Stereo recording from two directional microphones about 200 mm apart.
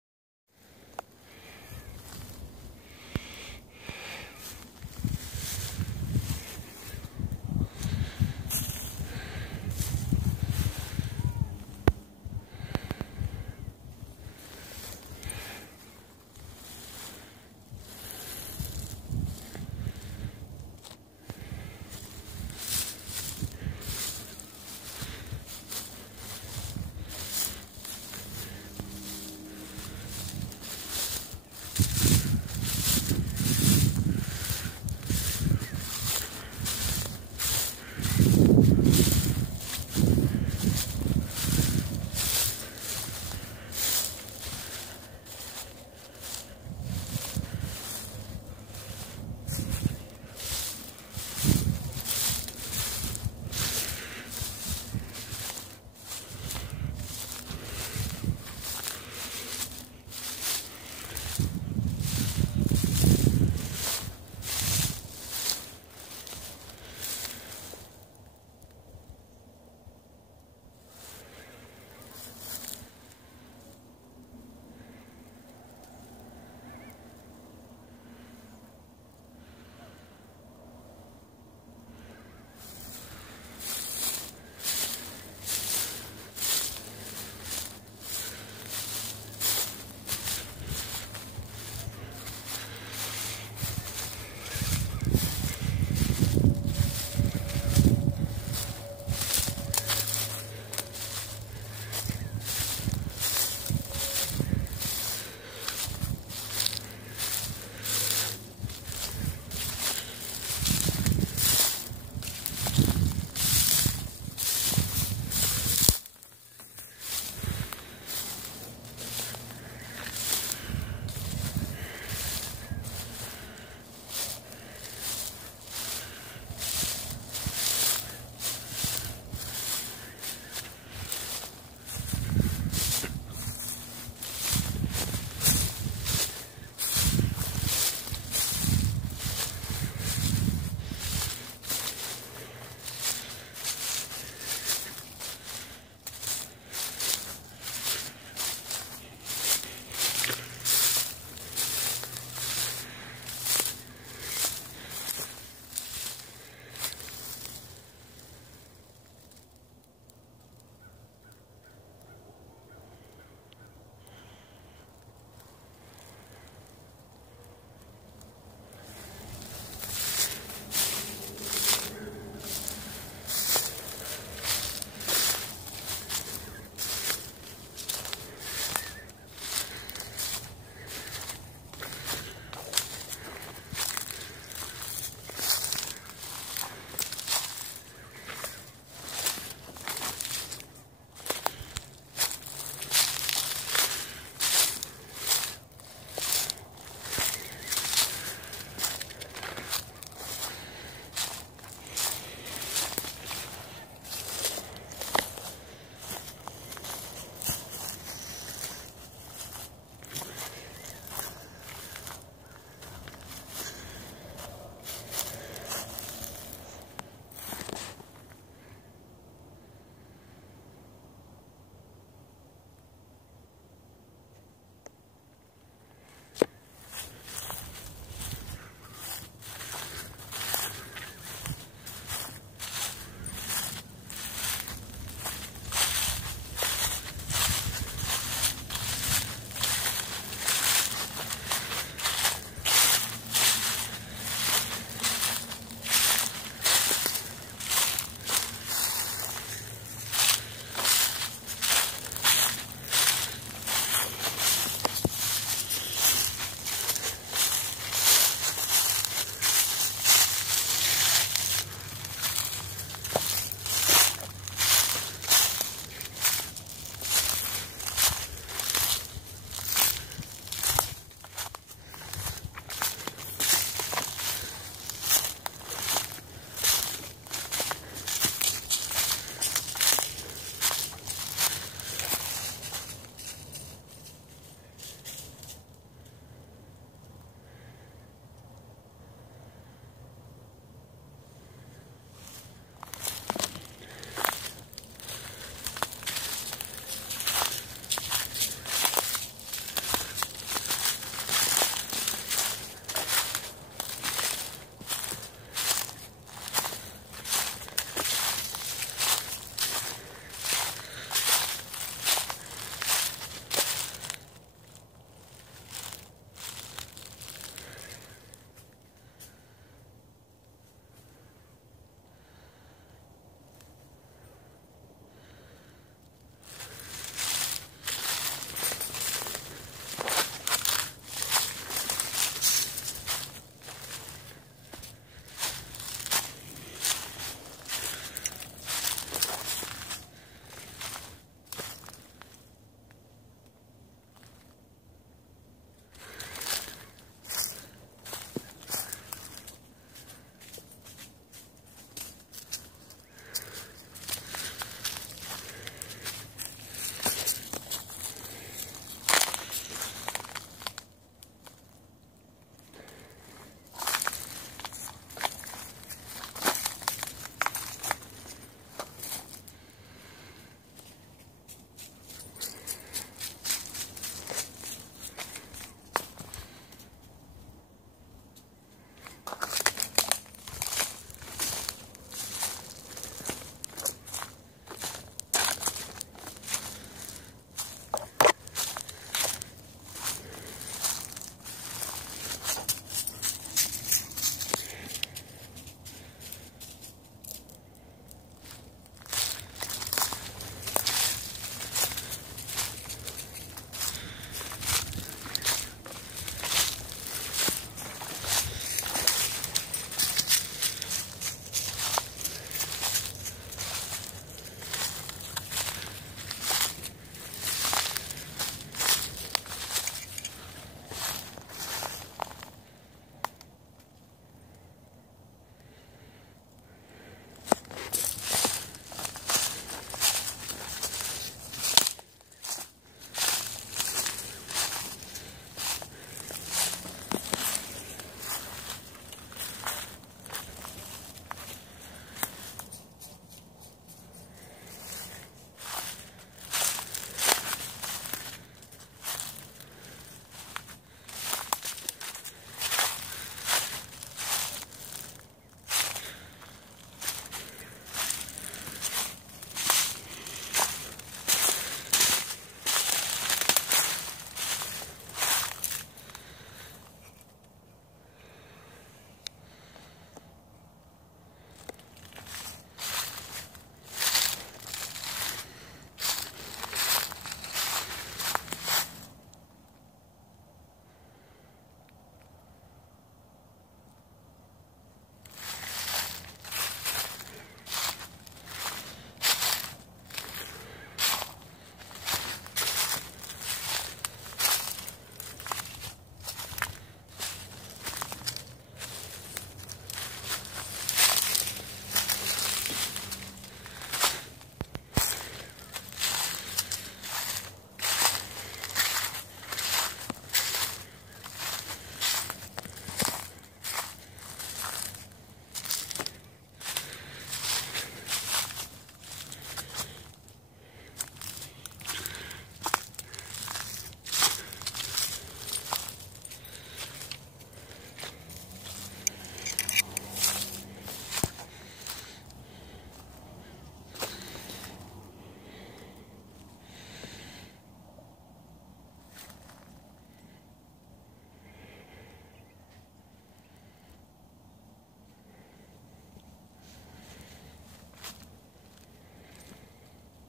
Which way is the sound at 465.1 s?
5° left (ahead or behind).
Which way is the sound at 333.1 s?
5° left (ahead or behind).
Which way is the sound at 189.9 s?
Centre (ahead or behind).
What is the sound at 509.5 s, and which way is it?
Walk, 5° right (ahead or behind).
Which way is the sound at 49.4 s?
15° right (ahead or behind).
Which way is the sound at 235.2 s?
Centre (ahead or behind).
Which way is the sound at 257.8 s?
Centre (ahead or behind).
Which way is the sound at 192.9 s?
Centre (ahead or behind).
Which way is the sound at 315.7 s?
Centre (ahead or behind).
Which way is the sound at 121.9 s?
Centre (ahead or behind).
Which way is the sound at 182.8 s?
5° right (ahead or behind).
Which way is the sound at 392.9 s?
10° right (ahead or behind).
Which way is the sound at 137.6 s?
Centre (ahead or behind).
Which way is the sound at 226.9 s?
10° left (ahead or behind).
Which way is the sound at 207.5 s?
10° right (ahead or behind).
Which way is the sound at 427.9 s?
Centre (ahead or behind).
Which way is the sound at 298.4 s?
30° right (ahead or behind).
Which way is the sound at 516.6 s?
Centre (ahead or behind).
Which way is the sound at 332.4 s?
20° left (ahead or behind).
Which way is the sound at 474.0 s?
Centre (ahead or behind).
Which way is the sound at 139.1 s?
Centre (ahead or behind).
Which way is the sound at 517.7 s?
5° right (ahead or behind).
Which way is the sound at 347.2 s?
15° left (ahead or behind).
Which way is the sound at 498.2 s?
15° right (ahead or behind).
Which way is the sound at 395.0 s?
40° left (ahead or behind).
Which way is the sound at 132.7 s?
Centre (ahead or behind).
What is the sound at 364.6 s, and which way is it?
Walk, 5° left (ahead or behind).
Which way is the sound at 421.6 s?
15° right (ahead or behind).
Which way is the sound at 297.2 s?
5° right (ahead or behind).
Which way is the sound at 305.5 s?
Centre (ahead or behind).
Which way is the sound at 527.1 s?
45° left (ahead or behind).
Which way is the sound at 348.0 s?
10° left (ahead or behind).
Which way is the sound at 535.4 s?
Centre (ahead or behind).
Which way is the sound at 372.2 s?
15° left (ahead or behind).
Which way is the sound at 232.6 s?
Centre (ahead or behind).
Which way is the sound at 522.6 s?
10° left (ahead or behind).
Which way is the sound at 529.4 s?
55° left (ahead or behind).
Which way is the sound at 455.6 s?
5° right (ahead or behind).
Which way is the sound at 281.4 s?
Centre (ahead or behind).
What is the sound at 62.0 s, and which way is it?
Boat, centre (ahead or behind).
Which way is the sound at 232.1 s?
10° left (ahead or behind).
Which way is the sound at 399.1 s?
5° left (ahead or behind).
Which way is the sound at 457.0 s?
Centre (ahead or behind).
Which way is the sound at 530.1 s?
10° right (ahead or behind).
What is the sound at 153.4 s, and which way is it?
Walk, 5° right (ahead or behind).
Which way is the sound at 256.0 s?
10° right (ahead or behind).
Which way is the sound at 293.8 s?
Centre (ahead or behind).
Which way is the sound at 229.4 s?
Centre (ahead or behind).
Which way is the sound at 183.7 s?
10° left (ahead or behind).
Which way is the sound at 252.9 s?
Centre (ahead or behind).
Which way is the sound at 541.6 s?
5° right (ahead or behind).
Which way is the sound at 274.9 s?
10° right (ahead or behind).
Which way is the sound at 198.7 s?
10° left (ahead or behind).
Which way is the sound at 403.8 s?
Centre (ahead or behind).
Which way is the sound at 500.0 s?
5° left (ahead or behind).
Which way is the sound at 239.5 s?
5° left (ahead or behind).